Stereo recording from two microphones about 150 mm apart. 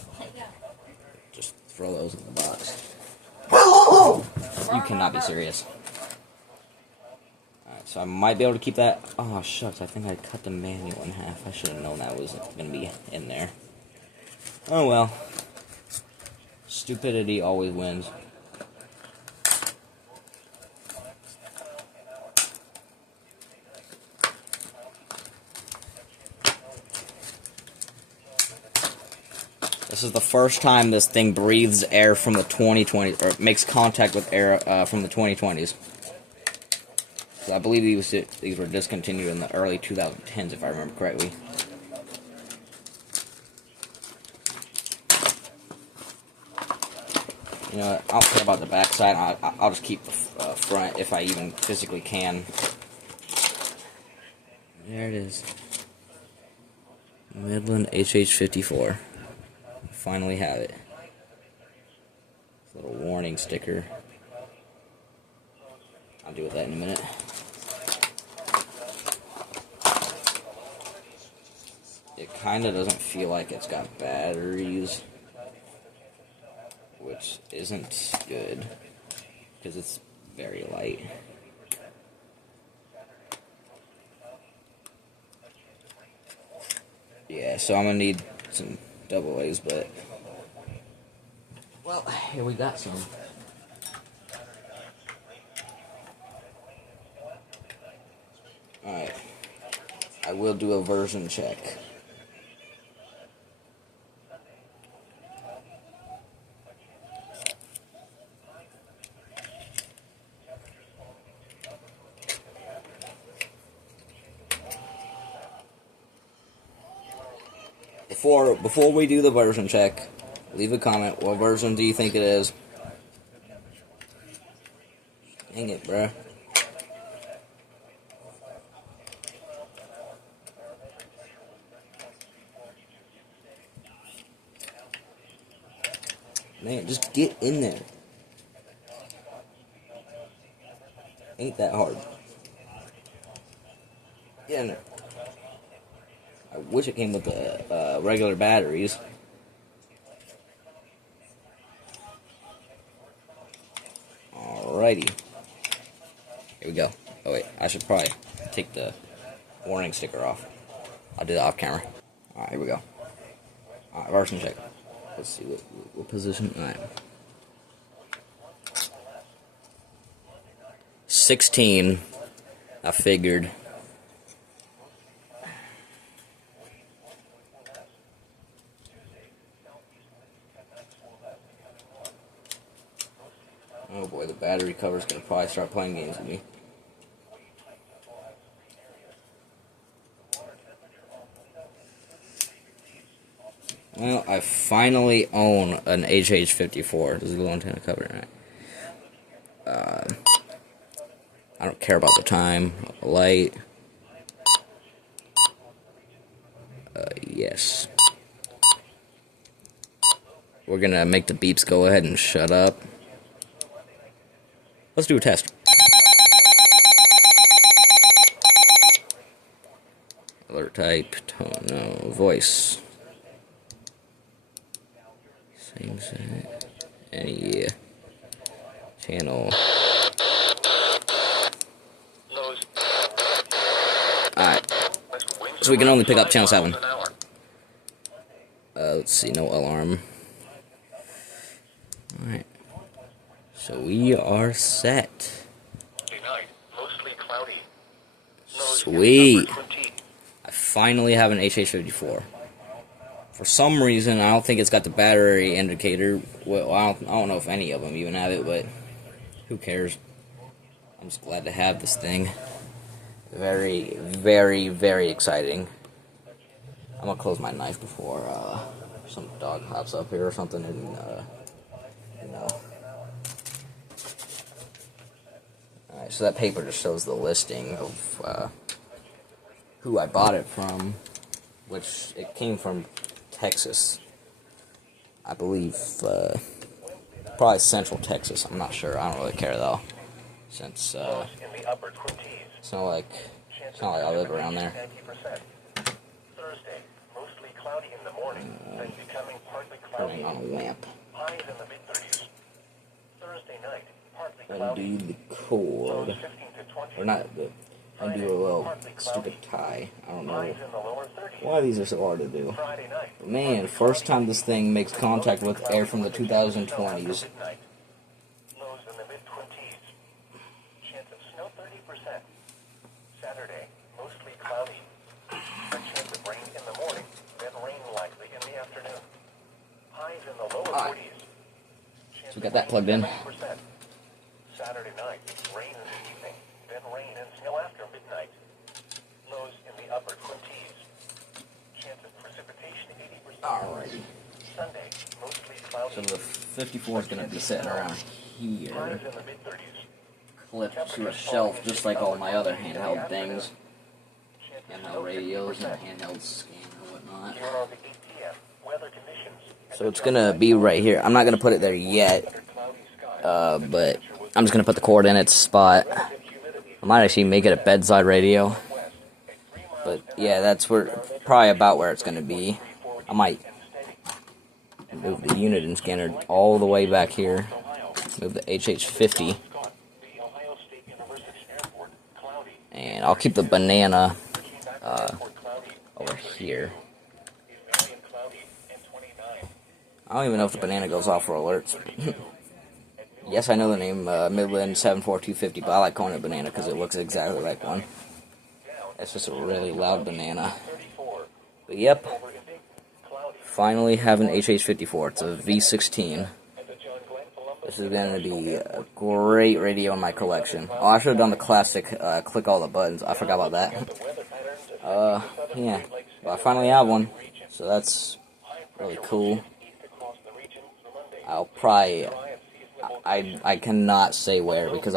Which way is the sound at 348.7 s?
20° left (ahead or behind).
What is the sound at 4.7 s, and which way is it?
Speech, 45° left (ahead or behind).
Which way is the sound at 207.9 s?
30° left (ahead or behind).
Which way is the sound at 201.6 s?
65° left (ahead or behind).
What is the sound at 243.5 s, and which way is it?
Speech, 90° left.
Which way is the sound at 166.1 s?
90° left.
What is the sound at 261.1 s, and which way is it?
Speech, 60° left (ahead or behind).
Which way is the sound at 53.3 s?
35° left (ahead or behind).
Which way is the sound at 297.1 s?
20° left (ahead or behind).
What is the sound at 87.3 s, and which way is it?
Speech, 65° left (ahead or behind).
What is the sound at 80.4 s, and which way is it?
Speech, 55° left (ahead or behind).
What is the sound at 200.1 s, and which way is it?
Telephone dialing, 50° left (ahead or behind).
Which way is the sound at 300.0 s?
55° right (ahead or behind).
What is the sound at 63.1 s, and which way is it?
Speech, 60° left (ahead or behind).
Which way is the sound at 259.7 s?
55° left (ahead or behind).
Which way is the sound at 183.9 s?
65° left (ahead or behind).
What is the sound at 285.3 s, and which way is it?
Speech, 20° left (ahead or behind).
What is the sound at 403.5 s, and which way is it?
Speech, 5° right (ahead or behind).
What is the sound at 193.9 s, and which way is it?
Speech, 60° left (ahead or behind).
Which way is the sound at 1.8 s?
90° left.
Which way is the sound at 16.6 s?
50° left (ahead or behind).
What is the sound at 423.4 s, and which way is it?
Speech, 15° right (ahead or behind).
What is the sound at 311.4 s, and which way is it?
Speech, 60° right (ahead or behind).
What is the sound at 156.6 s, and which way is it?
Speech, 85° left.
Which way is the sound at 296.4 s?
15° left (ahead or behind).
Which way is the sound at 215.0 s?
80° left.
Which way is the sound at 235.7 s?
80° left.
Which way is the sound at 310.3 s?
15° left (ahead or behind).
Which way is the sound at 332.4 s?
50° right (ahead or behind).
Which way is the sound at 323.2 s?
15° left (ahead or behind).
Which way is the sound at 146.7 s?
80° left.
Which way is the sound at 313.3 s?
65° right (ahead or behind).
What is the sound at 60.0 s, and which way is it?
Speech, 65° left (ahead or behind).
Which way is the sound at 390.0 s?
Centre (ahead or behind).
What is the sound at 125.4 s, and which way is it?
Speech, 90° left.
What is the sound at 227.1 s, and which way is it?
Speech, 90° left.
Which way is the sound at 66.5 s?
60° left (ahead or behind).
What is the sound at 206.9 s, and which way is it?
Burping, 90° left.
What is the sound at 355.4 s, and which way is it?
Speech, 15° left (ahead or behind).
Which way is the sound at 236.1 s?
90° left.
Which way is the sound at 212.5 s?
90° left.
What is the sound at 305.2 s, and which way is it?
Speech, 55° right (ahead or behind).